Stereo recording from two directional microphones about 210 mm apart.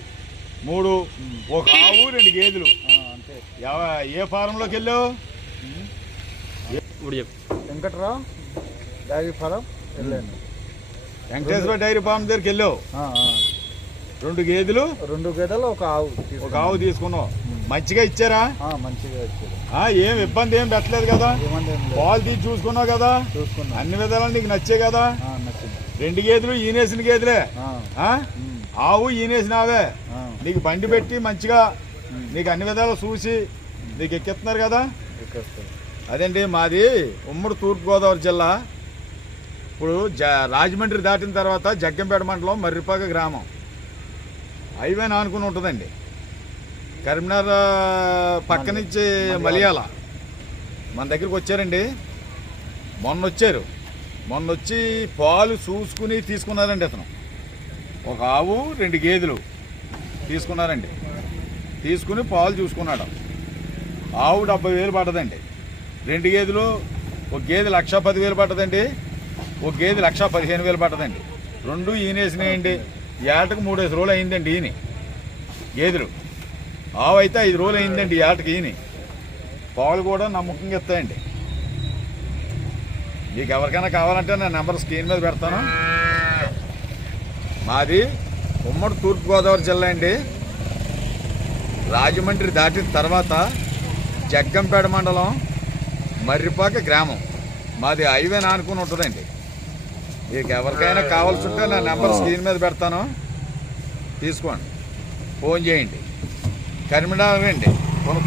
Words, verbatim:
మూడు ఒక ఆవు రెండు గేదెలు అంతే. ఏ ఫారంలోకి వెళ్ళావు? ఇప్పుడు చెప్పు. వెంకట్రావు డైరీ ఫారం వెళ్ళాను. వెంకటేశ్వర డైరీ ఫారం దగ్గరికి వెళ్ళావు. రెండు గేదెలు రెండు గేదెలు ఒక ఆవు ఒక ఆవు తీసుకున్నావు. మంచిగా ఇచ్చారా? మంచిగా ఇచ్చారు. ఏం ఇబ్బంది ఏం పెట్టలేదు కదా? పాలు తీసి చూసుకున్నావు కదా? చూసుకున్నా. అన్ని విధాలు నీకు నచ్చే కదా? రెండు గేదెలు ఈనేసిన గేదెలే, ఆవు ఈనేసిన ఆవే. నీకు బండి పెట్టి మంచిగా నీకు అన్ని విధాలు చూసి నీకు ఎక్కిస్తున్నారు కదా? అదేంటి మాది ఉమ్మడి తూర్పుగోదావరి జిల్లా. ఇప్పుడు జ రాజమండ్రి దాటిన తర్వాత జగ్గంపేట మండలం మర్రిపాక గ్రామం హైవే ఆనుకుని ఉంటుందండి. కరీంనగర్ పక్క నుంచి మలయాళ మన దగ్గరికి వచ్చారండి. మొన్న వచ్చారు. మొన్న వచ్చి పాలు చూసుకుని తీసుకున్నారండి. అతను ఒక ఆవు రెండు గేదెలు తీసుకున్నారండి. తీసుకుని పాలు చూసుకున్నాడు. ఆవు డెబ్బై వేలు పడ్డదండి. రెండు గేదెలు ఒక గేదె లక్ష పదివేలు పడ్డదండి. ఒక గేదె లక్ష పదిహేను వేలు పడ్డదండి. రెండు ఈనేసినాయండి. ఏటకు మూడేసి రోజులు అయిందండి ఈయన గేదెలు. ఆవు అయితే ఐదు రోజులు అయిందండి ఏటకి ఈయన. పాలు కూడా నమ్మకంగా ఇస్తాయండి. మీకు ఎవరికైనా కావాలంటే నా నెంబర్ స్క్రీన్ మీద పెడతాను. మాది ఉమ్మడి తూర్పుగోదావరి జిల్లా అండి. రాజమండ్రి దాటిన తర్వాత జగ్గంపేట మండలం మర్రిపాక గ్రామం. మాది హైవే ఆనుకుని ఉంటుందండి. మీకు ఎవరికైనా కావాల్సి ఉంటే నా నెంబర్ స్క్రీన్ మీద పెడతాను, తీసుకోండి, ఫోన్ చేయండి. కరీంనగర్ అండి.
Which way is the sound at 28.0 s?
10° left (ahead or behind).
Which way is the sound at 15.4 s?
10° right (ahead or behind).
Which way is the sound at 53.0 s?
20° left (ahead or behind).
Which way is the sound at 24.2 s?
35° left (ahead or behind).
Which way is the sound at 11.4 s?
10° left (ahead or behind).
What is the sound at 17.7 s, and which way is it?
Speech, 30° left (ahead or behind).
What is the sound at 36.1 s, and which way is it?
Speech, 20° left (ahead or behind).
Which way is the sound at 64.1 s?
15° left (ahead or behind).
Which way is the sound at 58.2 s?
20° left (ahead or behind).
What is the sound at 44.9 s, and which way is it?
Speech, 15° left (ahead or behind).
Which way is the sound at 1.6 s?
60° left (ahead or behind).